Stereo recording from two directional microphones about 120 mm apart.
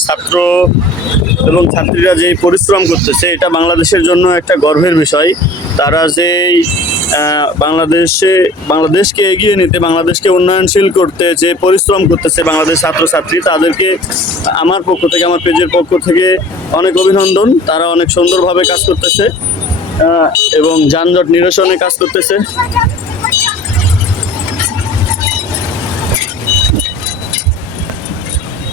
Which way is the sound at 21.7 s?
90° left.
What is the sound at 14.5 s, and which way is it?
Speech, 45° left (ahead or behind).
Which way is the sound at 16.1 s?
30° left (ahead or behind).